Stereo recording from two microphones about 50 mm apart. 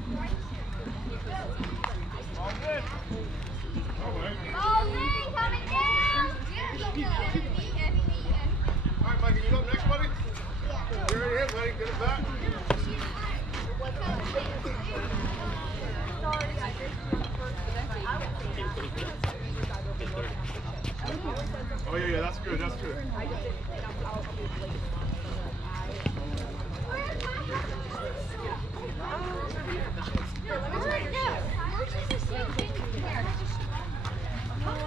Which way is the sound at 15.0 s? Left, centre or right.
Left.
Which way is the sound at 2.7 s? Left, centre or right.
Left.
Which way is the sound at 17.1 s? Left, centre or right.
Left.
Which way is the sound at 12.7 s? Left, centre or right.
Centre.